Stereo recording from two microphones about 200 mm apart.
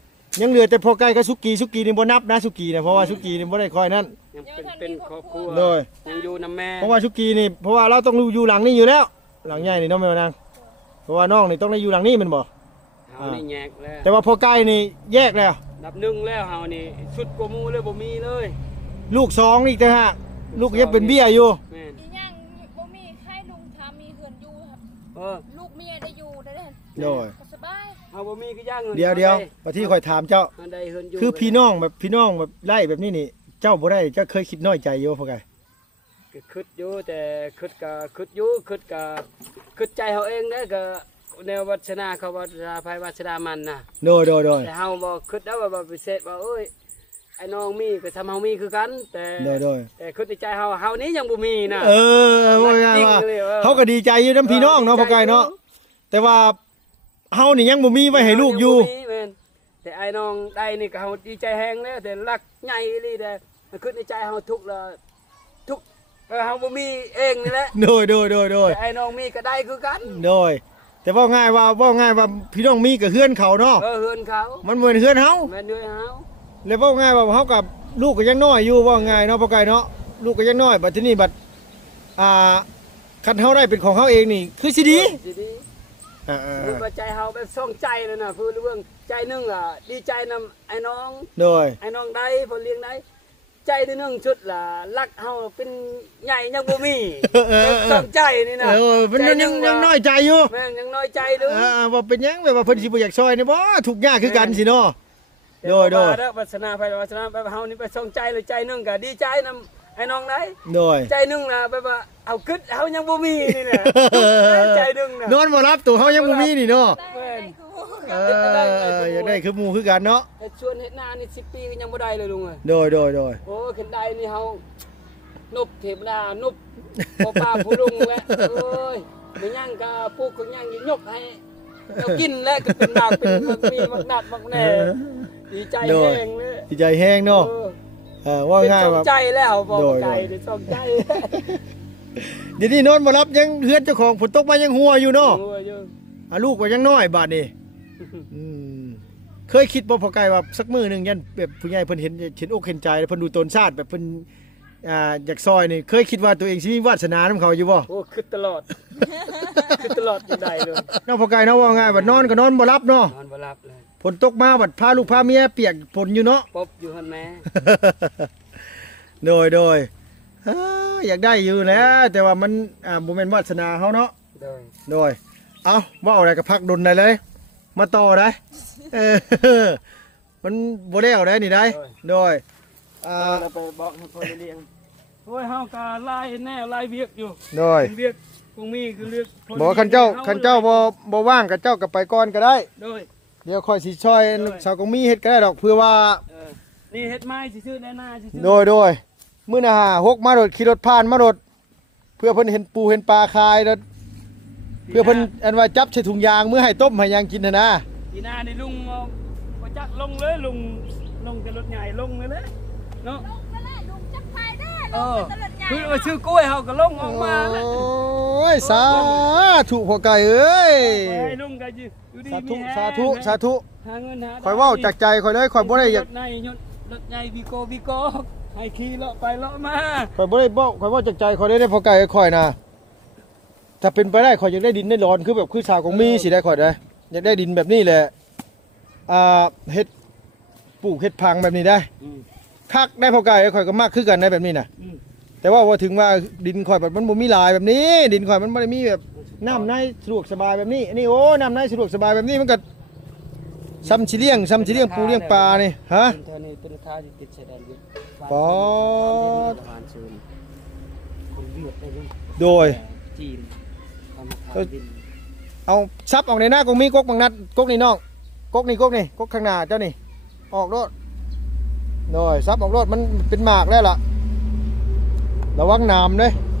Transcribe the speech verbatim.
ยังเหลือแต่พอไก่กับสุกี้สุกี้นี่บ่นับนะสุกี้นะเพราะว่าสุกี้นี่บ่ได้ค่อยนั่นยังเป็นเป็นครอบครัวโดยยังอยู่นำแม่เพราะว่าสุกี้นี่เพราะว่าเราต้องอยู่หลังนี้อยู่แล้วหลังใหญ่นี่น้องแม่นางเพราะว่าน้องนี่ต้องได้อยู่หลังนี้มันบ่เฮานี่แยกแล้วแต่ว่าพอไก่นี่แยกแล้วดับหนึ่งแล้วเฮานี่ชุดกว่าหมู่เลยบ่มีเลยลูกสองอีกแต่ฮะลูกยังเป็นเบี้ยอยู่แม่นอีหยังบ่มีใครลุงทำมีเฮือนอยู่ครับเออลูกเมียได้อยู่ได้โดยสบายเฮาบ่มีก็ย่างเดี๋ยวเดี๋ยวว่าที่ข่อยถามเจ้าคือพี่น้องแบบพี่น้องแบบไล่แบบนี้นี่เจ้าบ่ได้เจ้าเคยคิดน้อยใจอยู่พอไก่ก็คิดอยู่แต่คิดก็คิดอยู่คิดก็คิดใจเฮาเองเด้อก็แนววัฒนาเขาวัฒนาภัยวัฒนามันน่ะโดยโดยโดยแต่เฮาบ่คิดแล้วว่าพิเศษว่าเอ้ยไอ้น้องมีก็ทำเฮามีคือกันแต่โดยโดยแต่คิดในใจเฮาเฮานี้ยังบ่มีน่ะเออว่าไงว่าเฮาก็ดีใจอยู่นำพี่น้องเนาะพอไก่เนาะแต่ว่าเฮานี่ยังบ่มีไว้ให้ลูกอยู่แต่ไอ้น้องได้นี่ก็เฮาดีใจแฮงแล้วแต่รักใหญ่อีเด้อคิดในใจเฮาทุกข์ละทุกข์เฮาบ่มีเองนี่แหละโดยโดยโดยโดยไอ้น้องมีก็ได้คือกันโดยแต่ว่าง่ายว่าว่าง่ายว่าพี่น้องมีกับเฮือนเขาเนาะเออเฮือนเขามันเหมือนเฮือนเฮาแม่นเฮือนเฮาแล้วว่าง่ายว่าเฮากับลูกก็ยังน้อยอยู่ว่าง่ายเนาะพ่อไก่เนาะลูกก็ยังน้อยบัดทีนี้บัดอ่าคันเฮาได้เป็นของเฮาเองนี่คือสิดีสิดีเออๆคือใจเฮาแบบส่งใจเลยน่ะคือเรื่องใจนึงอ่ะดีใจนำไอ้น้องโดยไอ้น้องได้พอเลี้ยงได้ใจนึงชุดล่ะรักเฮาเป็นใหญ่ยังบ่มีส่งใจนี่น่ะเออเพิ่นยังยังน้อยใจอยู่แม่นยังน้อยใจอยู่อ่าว่าเป็นหยังแบบว่าเพิ่นสิบ่อยากซอยนี่บ่ทุกข์ยากคือกันสิเนาะโดยโดยวัฒนาภัยวัฒนาแบบเฮานี่ไปส่งใจเลยใจนึงก็ดีใจนำไอ้น้องได้โดยใจนึงล่ะแบบว่าเอาคิดเฮายังบ่มีนี่น่ะใจนึงน่ะนอนบ่หลับตัวเฮายังบ่มีนี่เนาะแม่นเอออยากได้คือหมู่คือกันเนาะเฮ็ดชวนเฮ็ดนานี่สิบปีก็ยังบ่ได้เลยลุงเอ้ยโดยโดยโดยโอ้ขึ้นได้นี่เฮานบเทพดานุบบ่ป้าผู้ลุงแหละโอ้ยมีหยังก็ปลูกก็ยังยกให้เอากินแล้วก็เป็นดากเป็นมีมักนัดมักแน่ดีใจแห้งเลยดีใจแห้งเนาะเออว่าง่ายว่าใจแล้วบ่ไกลได้ส่งใจเดี๋ยวนี้นอนบ่หลับยังเฮือนเจ้าของฝนตกมายังหัวอยู่เนาะหัวอยู่อ่ะลูกก็ยังน้อยบาดนี้อืมเคยคิดบ่พอไกลว่าสักมื้อนึงยันแบบผู้ใหญ่เพิ่นเห็นเห็นอกเห็นใจเพิ่นดูตนชาติแบบเพิ่นอ่าอยากซอยนี่เคยคิดว่าตัวเองสิมีวาสนานำเขาอยู่บ่โอ้คิดตลอดคิดตลอดอยู่ได้เลยเนาะพอไกลเนาะว่าง่ายบัดนอนก็นอนบ่หลับเนาะนอนบ่หลับเลยฝนตกมาบัดพาลูกพาเมียเปียกฝนอยู่เนาะปบอยู่หั่นแม่โดยโดยเอ้ออยากได้อยู่แหละแต่ว่ามันอ่าบ่แม่นวาสนาเฮาเนาะโดยโดยเอ้าเว้าอะไรก็พักดนได้เลยมาต่อได้เออมันบ่แล้วได้นี่ได้โดยอ่าไปบอกให้พ่อเลี้ยงโอ้ยเฮาก็ไล่แน่ไล่เวียกอยู่โดยเวียกคงมีคือเลือกบ่คันเจ้าคันเจ้าบ่บ่ว่างกับเจ้าก็ไปก่อนก็ได้โดยเดี๋ยวค่อยสิช่วยชาวกงมีเฮ็ดก็ได้ดอกเพื่อว่าเออนี่เฮ็ดไม้ซื่อๆแน่นาซื่อๆโดยโดยมื้อหน้าหกมาโดดขี่รถผ่านมาโดดเพื่อเพิ่นเห็นปูเห็นปลาคายแล้วเพื่อเพิ่นอันว่าจับใส่ถุงยางมื้อให้ต้มให้ยางกินน่ะนะอีหน้านี่ลุงบ่จักลงเลยลุงลงแต่รถใหญ่ลงเลยแหละเนาะลงไปแล้วลุงจับพายได้ลงแต่รถใหญ่คือว่าชื่อกล้วยเฮาก็ลงออกมาแล้วโอ้ยสาธุพ่อไก่เอ้ยให้ลุงก็อยู่ดีมีสาธุสาธุหาเงินหาข่อยเว้าจากใจข่อยเลยข่อยบ่ได้อยากรถใหญ่รถใหญ่วิโก้วิโก้ให้ขี่เลาะไปเลาะมาข่อยบ่ได้บอกข่อยเว้าจากใจข่อยได้พ่อไก่ข่อยน่ะถ้าเป็นไปได้ข่อยอยากได้ดินได้ร้อนคือแบบคือชาวของมีสิได้ข่อยได้อยากได้ดินแบบนี้แหละอ่าเฮ็ดปลูกเฮ็ดพังแบบนี้ได้คักได้พอไก่ข่อยก็มากขึ้นกันได้แบบนี้น่ะแต่ว่าพอถึงว่าดินข่อยแบบมันบ่มีลายแบบนี้ดินข่อยมันบ่ได้มีแบบน้ำในสะดวกสบายแบบนี้อันนี้โอ้น้ำในสะดวกสบายแบบนี้มันก็ซ้ำสิเลี้ยงซ้ำสิเลี้ยงปูเลี้ยงปลานี่ฮะเท่านี้เป็นค่าที่ติดชายแดนปอดคนเวียดได้โดยจีนเอาซับออกในหน้ากงมีกกบางนัดกกนี่น้องกกนี่กกนี่กกข้างหน้าเจ้านี่ออกรถโดยซับออกรถมันเป็นหมากแล้วล่ะระวังน้ำด้วย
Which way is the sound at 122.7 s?
45° right (ahead or behind).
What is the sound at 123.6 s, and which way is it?
Speech, 25° left (ahead or behind).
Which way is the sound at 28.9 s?
45° right (ahead or behind).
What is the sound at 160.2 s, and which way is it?
Speech, 45° right (ahead or behind).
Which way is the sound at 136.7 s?
40° right (ahead or behind).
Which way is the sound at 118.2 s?
50° right (ahead or behind).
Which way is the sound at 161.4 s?
50° right (ahead or behind).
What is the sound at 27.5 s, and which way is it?
Speech, 25° right (ahead or behind).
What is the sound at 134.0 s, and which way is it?
Speech, 20° left (ahead or behind).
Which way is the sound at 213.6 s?
15° left (ahead or behind).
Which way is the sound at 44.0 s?
45° right (ahead or behind).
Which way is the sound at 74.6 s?
45° right (ahead or behind).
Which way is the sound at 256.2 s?
20° right (ahead or behind).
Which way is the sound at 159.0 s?
20° right (ahead or behind).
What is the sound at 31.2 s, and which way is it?
A man's voice, 40° right (ahead or behind).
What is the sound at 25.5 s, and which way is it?
Speech, 20° right (ahead or behind).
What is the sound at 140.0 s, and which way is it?
Speech, 20° left (ahead or behind).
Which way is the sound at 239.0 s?
30° right (ahead or behind).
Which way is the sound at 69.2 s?
15° left (ahead or behind).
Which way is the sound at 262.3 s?
35° right (ahead or behind).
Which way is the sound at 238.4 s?
10° right (ahead or behind).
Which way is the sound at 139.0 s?
20° left (ahead or behind).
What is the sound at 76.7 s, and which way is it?
A man's voice, 35° right (ahead or behind).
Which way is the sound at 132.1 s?
20° left (ahead or behind).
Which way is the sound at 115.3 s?
50° right (ahead or behind).